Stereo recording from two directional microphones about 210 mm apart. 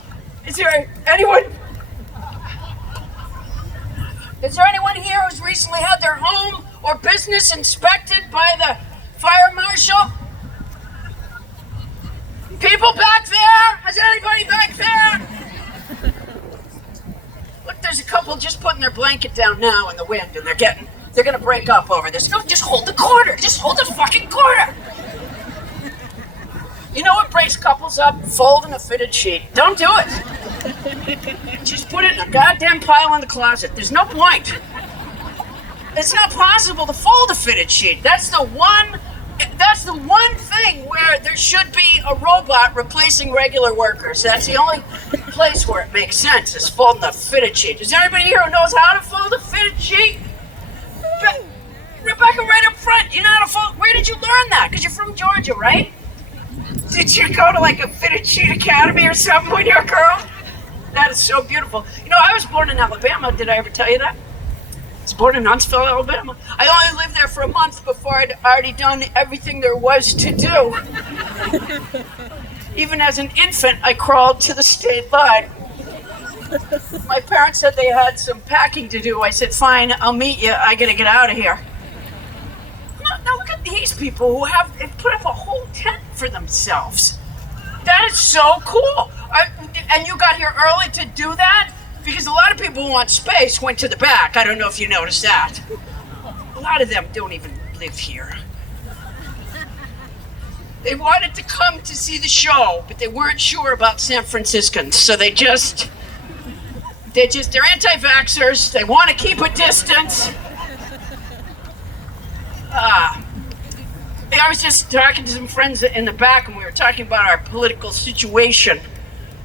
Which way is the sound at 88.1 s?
10° left (ahead or behind).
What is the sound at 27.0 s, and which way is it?
Speech, 10° left (ahead or behind).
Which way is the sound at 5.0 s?
10° right (ahead or behind).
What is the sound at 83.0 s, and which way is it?
Vehicle, 10° right (ahead or behind).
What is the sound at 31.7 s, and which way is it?
Speech, 10° right (ahead or behind).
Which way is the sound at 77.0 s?
10° right (ahead or behind).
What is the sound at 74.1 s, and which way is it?
A woman's voice, 10° right (ahead or behind).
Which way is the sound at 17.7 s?
10° left (ahead or behind).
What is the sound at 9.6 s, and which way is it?
Speech, 10° left (ahead or behind).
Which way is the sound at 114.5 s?
10° right (ahead or behind).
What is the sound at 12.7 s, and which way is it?
Speech, 10° left (ahead or behind).